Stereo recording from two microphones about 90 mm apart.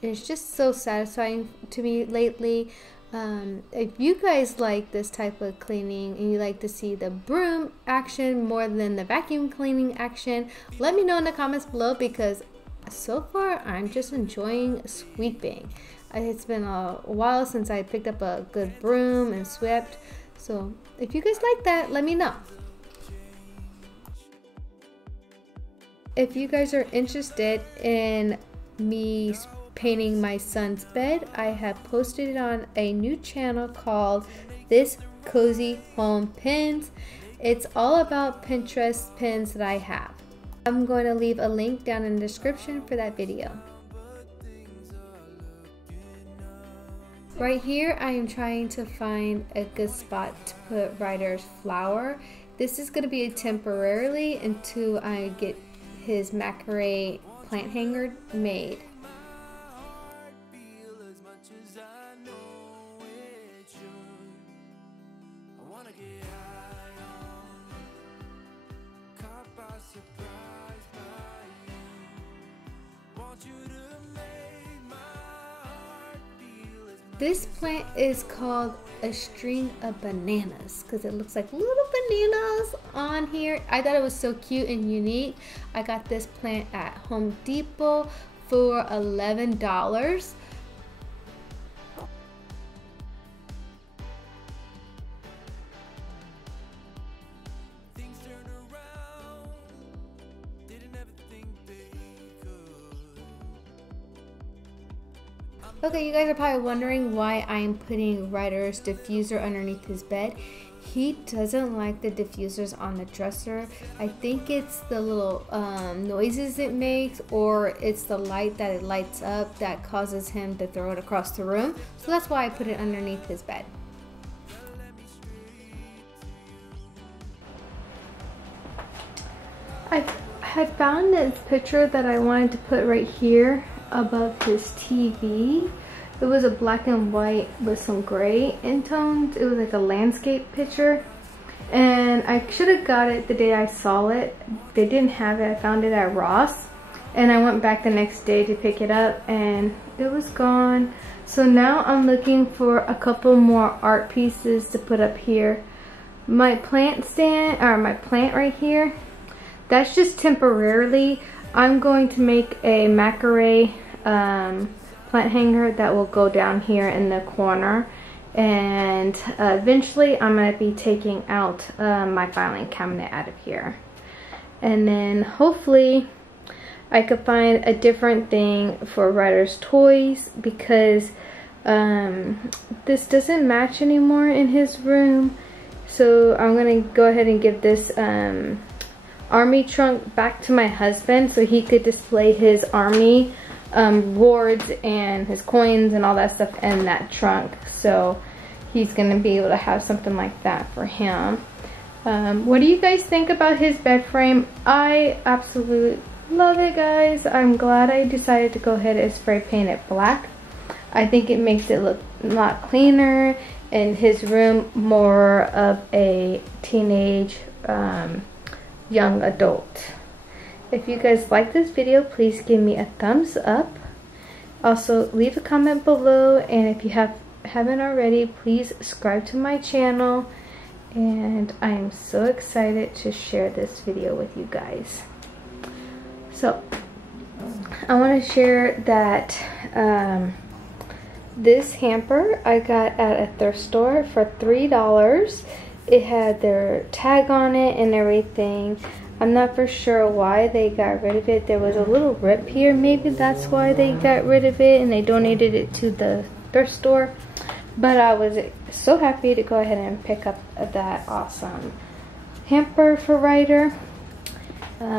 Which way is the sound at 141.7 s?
20° right (ahead or behind).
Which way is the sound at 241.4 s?
15° right (ahead or behind).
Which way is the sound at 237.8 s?
15° right (ahead or behind).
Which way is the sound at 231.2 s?
15° right (ahead or behind).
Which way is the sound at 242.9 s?
20° right (ahead or behind).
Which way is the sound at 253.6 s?
25° right (ahead or behind).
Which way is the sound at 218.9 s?
10° right (ahead or behind).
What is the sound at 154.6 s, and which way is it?
A woman's voice, 20° right (ahead or behind).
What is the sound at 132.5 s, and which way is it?
A woman's voice, 20° right (ahead or behind).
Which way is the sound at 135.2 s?
20° right (ahead or behind).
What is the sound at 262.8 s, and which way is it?
A woman's voice, 25° right (ahead or behind).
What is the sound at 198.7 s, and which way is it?
A woman's voice, 20° right (ahead or behind).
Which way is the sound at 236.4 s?
20° right (ahead or behind).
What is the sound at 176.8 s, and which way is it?
A woman's voice, 15° right (ahead or behind).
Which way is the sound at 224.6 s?
10° right (ahead or behind).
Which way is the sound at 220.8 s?
15° right (ahead or behind).